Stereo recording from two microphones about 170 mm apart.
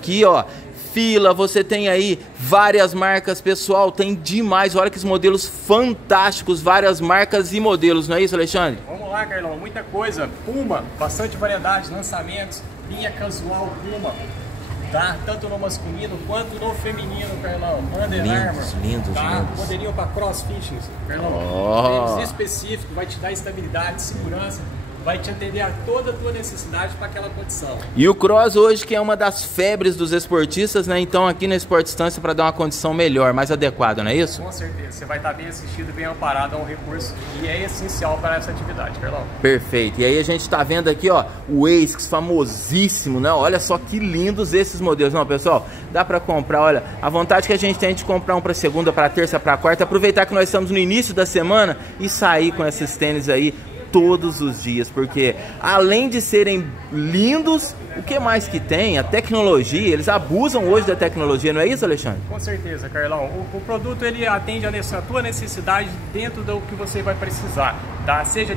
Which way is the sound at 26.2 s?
70° left (ahead or behind).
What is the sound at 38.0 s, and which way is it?
Speech, 10° right (ahead or behind).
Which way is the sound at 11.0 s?
15° left (ahead or behind).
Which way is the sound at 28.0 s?
10° left (ahead or behind).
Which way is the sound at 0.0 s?
5° right (ahead or behind).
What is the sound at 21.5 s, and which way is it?
A man's voice, centre (ahead or behind).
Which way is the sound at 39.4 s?
10° right (ahead or behind).